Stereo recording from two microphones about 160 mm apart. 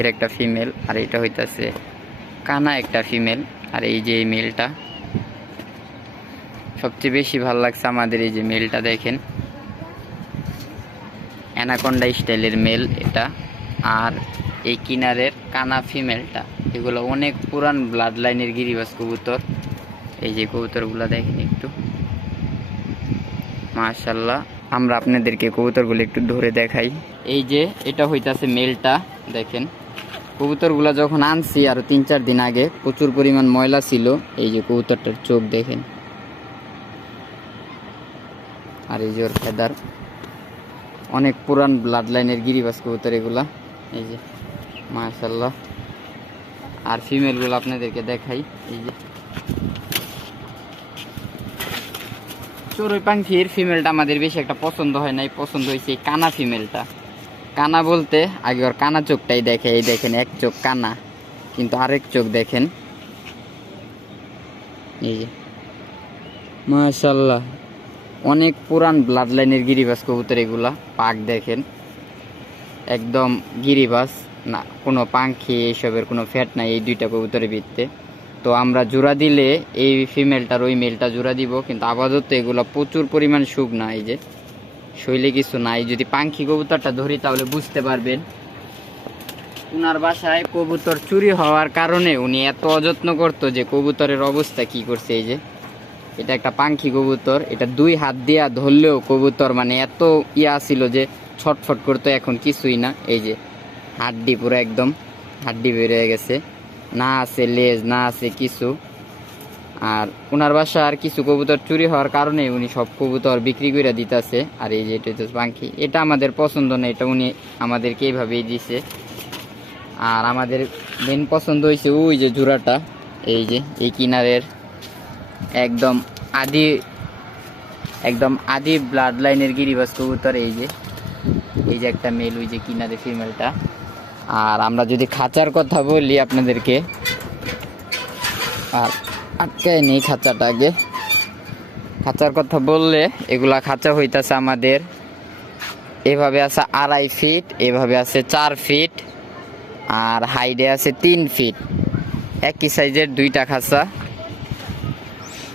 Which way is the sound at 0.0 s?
15° right (ahead or behind).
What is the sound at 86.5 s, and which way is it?
Speech, 15° right (ahead or behind).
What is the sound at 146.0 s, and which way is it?
Speech, 10° right (ahead or behind).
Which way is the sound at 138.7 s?
35° right (ahead or behind).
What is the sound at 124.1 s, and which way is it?
Speech, centre (ahead or behind).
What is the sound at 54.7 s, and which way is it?
Speech, 5° right (ahead or behind).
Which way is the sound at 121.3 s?
30° left (ahead or behind).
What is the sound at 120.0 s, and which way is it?
Speech, 10° left (ahead or behind).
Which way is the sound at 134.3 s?
5° right (ahead or behind).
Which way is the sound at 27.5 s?
Centre (ahead or behind).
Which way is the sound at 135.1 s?
35° right (ahead or behind).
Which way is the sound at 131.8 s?
15° right (ahead or behind).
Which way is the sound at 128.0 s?
10° right (ahead or behind).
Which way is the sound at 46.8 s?
10° left (ahead or behind).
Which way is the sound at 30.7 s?
5° left (ahead or behind).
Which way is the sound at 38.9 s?
25° left (ahead or behind).